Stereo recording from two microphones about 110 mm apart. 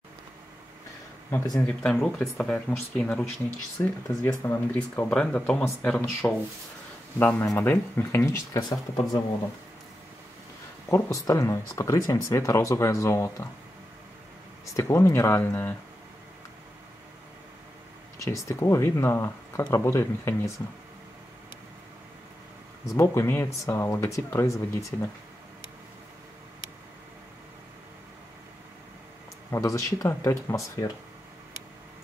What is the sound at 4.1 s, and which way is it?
Speech, 30° left (ahead or behind).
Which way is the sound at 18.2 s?
25° left (ahead or behind).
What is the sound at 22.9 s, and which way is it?
Speech, 20° left (ahead or behind).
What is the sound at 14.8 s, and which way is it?
Speech, 25° left (ahead or behind).